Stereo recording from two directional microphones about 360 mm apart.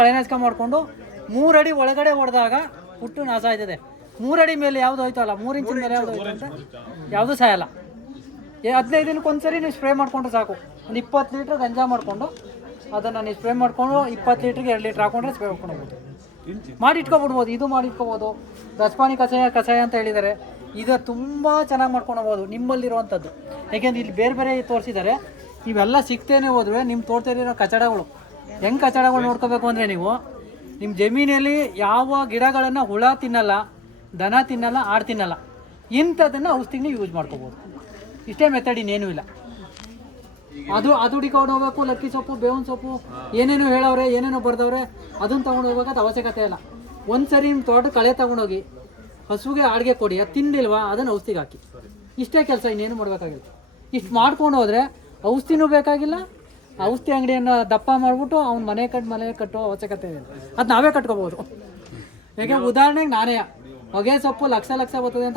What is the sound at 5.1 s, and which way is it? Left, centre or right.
Speech, right.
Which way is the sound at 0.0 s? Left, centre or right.
Right.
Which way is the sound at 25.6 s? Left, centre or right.
Centre.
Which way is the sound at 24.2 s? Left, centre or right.
Right.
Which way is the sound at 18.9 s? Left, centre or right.
Centre.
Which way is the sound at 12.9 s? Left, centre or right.
Centre.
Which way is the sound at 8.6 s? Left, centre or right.
Centre.